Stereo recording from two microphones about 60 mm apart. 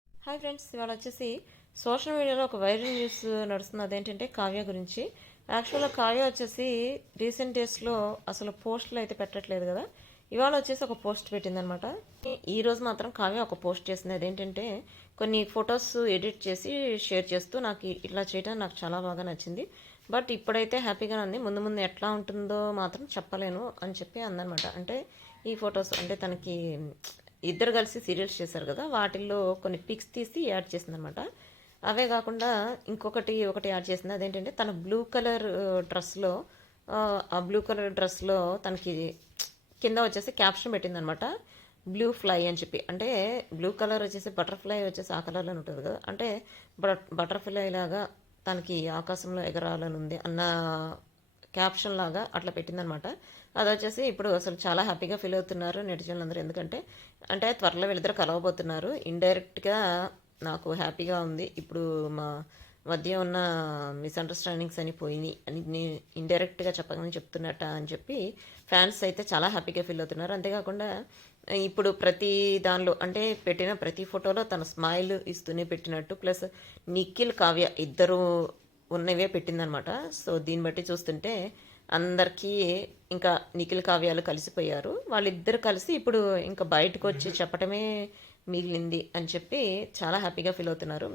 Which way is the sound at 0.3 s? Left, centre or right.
Left.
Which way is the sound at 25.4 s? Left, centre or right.
Left.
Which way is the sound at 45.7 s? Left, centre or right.
Left.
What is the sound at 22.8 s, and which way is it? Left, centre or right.
A woman's voice, left.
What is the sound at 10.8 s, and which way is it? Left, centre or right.
A woman's voice, left.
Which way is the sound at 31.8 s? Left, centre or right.
Left.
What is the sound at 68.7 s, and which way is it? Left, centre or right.
A woman's voice, left.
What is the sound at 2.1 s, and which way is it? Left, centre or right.
A woman's voice, centre.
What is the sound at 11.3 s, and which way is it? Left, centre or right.
A woman's voice, left.